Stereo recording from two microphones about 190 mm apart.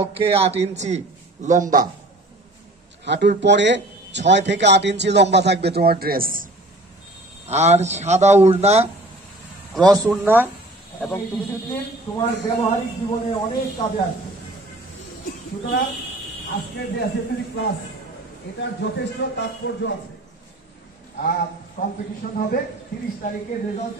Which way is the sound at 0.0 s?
30° right (ahead or behind).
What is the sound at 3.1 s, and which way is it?
Speech, 65° right (ahead or behind).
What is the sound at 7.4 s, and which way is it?
A man's voice, 35° right (ahead or behind).